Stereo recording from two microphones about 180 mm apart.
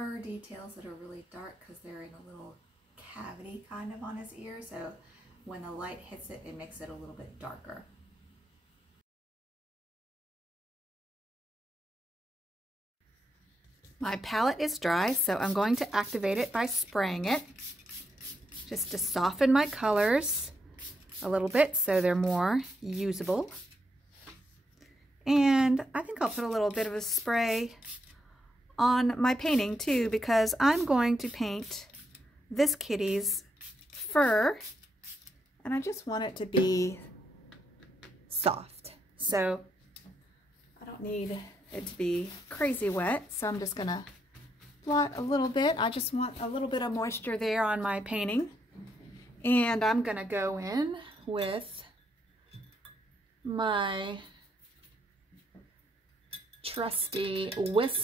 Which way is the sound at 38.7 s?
35° right (ahead or behind).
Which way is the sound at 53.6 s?
25° right (ahead or behind).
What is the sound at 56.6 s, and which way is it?
Speech, 30° right (ahead or behind).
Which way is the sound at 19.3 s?
Centre (ahead or behind).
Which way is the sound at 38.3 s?
35° right (ahead or behind).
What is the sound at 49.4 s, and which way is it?
Speech, 10° left (ahead or behind).